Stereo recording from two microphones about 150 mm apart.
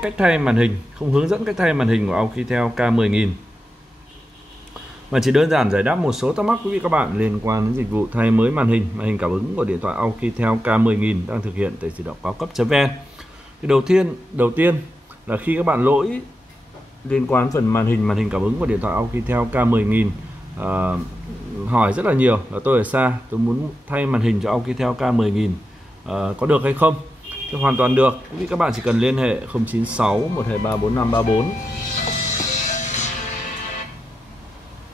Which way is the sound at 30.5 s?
15° left (ahead or behind).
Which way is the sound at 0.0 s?
5° right (ahead or behind).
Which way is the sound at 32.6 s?
55° left (ahead or behind).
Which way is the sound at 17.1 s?
15° left (ahead or behind).